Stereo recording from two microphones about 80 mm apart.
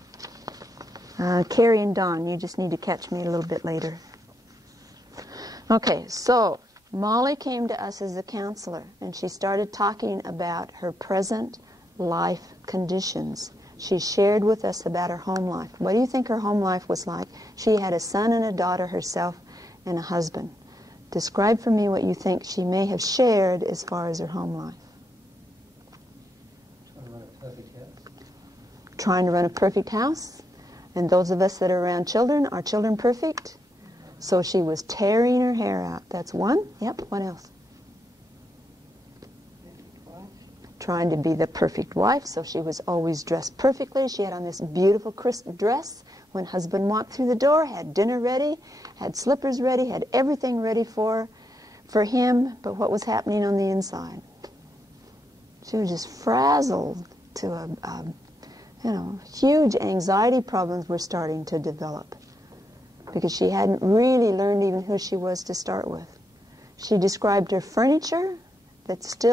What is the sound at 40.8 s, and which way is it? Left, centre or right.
A woman's voice, right.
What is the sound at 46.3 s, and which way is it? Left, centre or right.
A woman's voice, right.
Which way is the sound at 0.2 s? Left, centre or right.
Right.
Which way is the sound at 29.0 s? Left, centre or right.
Right.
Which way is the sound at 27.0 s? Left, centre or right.
Right.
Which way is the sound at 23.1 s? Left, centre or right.
Right.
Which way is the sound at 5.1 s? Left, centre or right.
Right.